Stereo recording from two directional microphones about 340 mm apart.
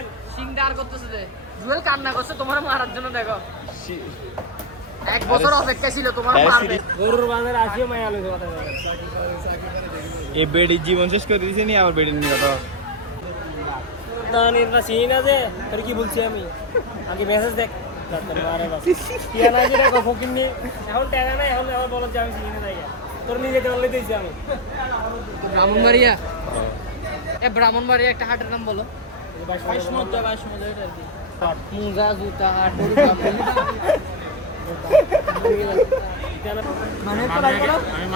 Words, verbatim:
সিংদার করতেছে যে জুয়েল কান্না করছে তোমার মারার জন্য। দেখো এক বছর অপেক্ষা ছিল তোমার মারবে। গরুর বাজারে আসিও মায়া আলো কথা এই বেডি জীবন শেষ করে দিয়েছে নি আমার বেডি নিয়ে কথা দানির না সিন আছে তোর কি বলছি আমি আগে মেসেজ দেখ তোর মারে বাস কি না যেটা কফ কিনি এখন টাকা নাই এখন আবার বল যে আমি সিনে যাই তোর নিজে দেওয়ালে দিয়েছি আমি ব্রাহ্মণবাড়িয়া এ ব্রাহ্মণবাড়িয়া একটা হাটের নাম বলো বাইশ মধ্যে বাইশ মধ্যে এটা আর কি মুজা জুতা হাট মানে তো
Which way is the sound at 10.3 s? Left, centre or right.
Centre.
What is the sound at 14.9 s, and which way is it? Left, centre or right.
Speech, centre.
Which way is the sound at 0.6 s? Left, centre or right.
Centre.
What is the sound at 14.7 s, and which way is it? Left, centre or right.
Speech, left.